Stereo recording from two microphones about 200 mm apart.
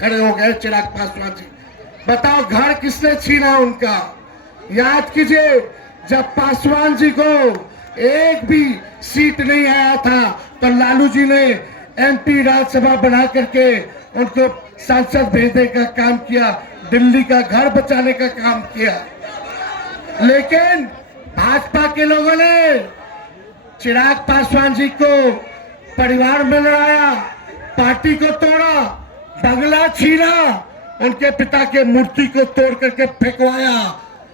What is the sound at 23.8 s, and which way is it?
A man's voice, 55° left (ahead or behind).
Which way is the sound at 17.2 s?
50° left (ahead or behind).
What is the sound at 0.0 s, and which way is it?
A man's voice, 55° left (ahead or behind).